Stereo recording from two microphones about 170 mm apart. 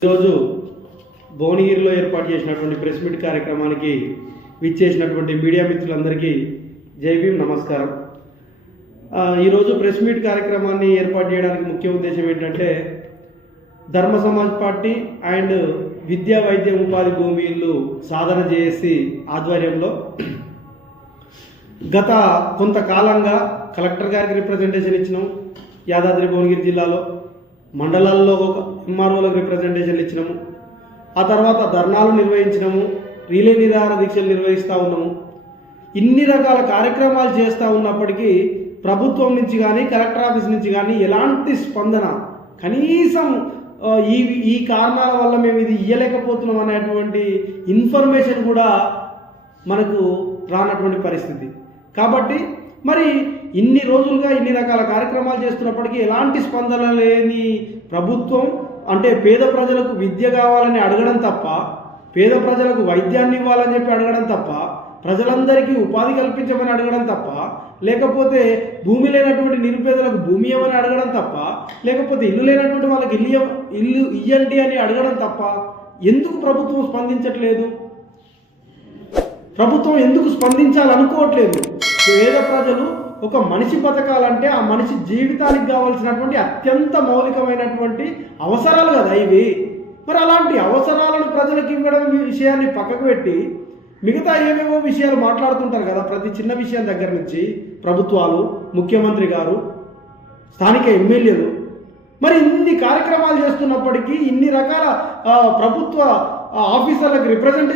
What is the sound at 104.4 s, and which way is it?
A woman's voice, 40° left (ahead or behind).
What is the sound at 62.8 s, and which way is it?
A man's voice, 45° left (ahead or behind).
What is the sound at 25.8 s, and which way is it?
A man's voice, 50° left (ahead or behind).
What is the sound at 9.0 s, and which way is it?
A man's voice, 45° left (ahead or behind).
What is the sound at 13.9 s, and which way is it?
A man's voice, 45° left (ahead or behind).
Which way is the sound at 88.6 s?
45° left (ahead or behind).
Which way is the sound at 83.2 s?
40° left (ahead or behind).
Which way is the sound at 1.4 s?
40° left (ahead or behind).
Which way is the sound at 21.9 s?
45° left (ahead or behind).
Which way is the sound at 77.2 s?
45° left (ahead or behind).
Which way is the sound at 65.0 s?
45° left (ahead or behind).